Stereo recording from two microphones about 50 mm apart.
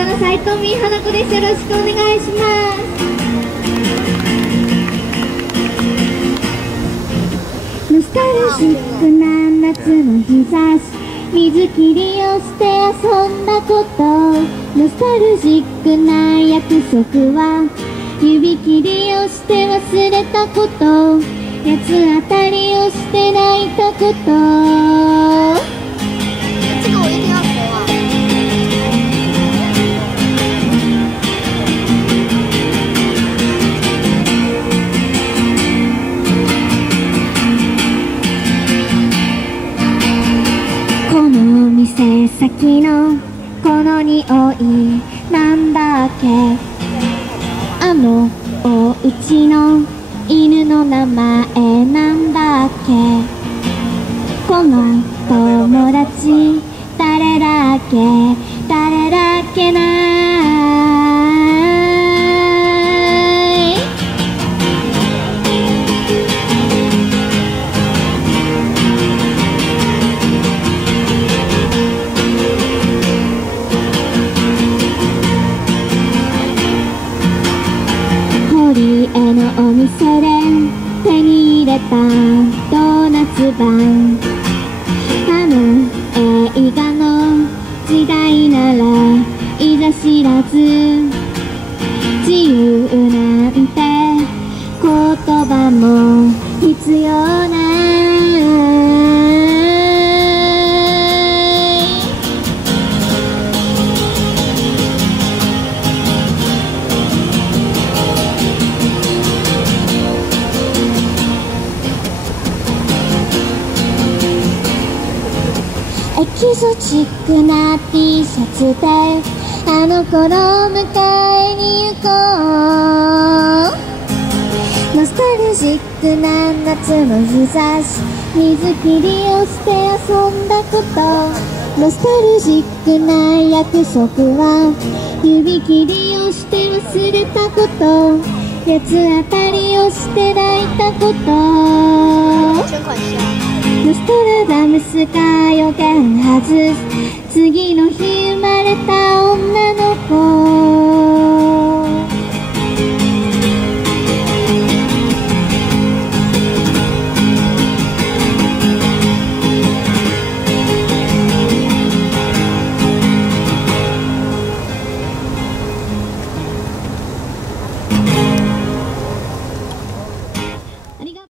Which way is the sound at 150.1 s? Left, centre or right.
Left.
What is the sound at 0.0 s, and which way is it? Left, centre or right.
Speech, left.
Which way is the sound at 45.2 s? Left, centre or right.
Left.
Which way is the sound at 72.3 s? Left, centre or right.
Centre.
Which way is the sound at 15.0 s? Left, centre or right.
Left.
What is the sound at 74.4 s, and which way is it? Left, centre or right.
Music, left.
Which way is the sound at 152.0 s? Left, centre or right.
Left.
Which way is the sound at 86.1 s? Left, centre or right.
Left.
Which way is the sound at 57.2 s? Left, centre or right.
Centre.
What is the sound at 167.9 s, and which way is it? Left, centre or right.
Music, left.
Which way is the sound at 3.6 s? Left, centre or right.
Left.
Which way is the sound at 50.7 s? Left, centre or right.
Left.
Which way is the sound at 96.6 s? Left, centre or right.
Right.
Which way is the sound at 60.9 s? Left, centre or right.
Centre.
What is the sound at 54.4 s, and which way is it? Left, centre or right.
Music, left.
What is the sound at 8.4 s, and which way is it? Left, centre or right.
Speech, right.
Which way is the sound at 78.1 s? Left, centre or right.
Centre.